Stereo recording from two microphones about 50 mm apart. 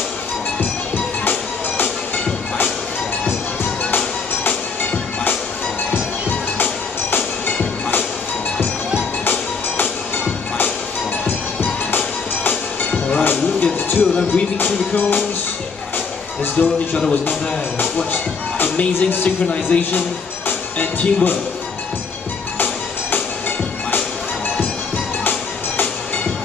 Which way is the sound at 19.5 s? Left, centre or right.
Left.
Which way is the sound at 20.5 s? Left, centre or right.
Left.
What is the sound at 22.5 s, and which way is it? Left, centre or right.
Music, left.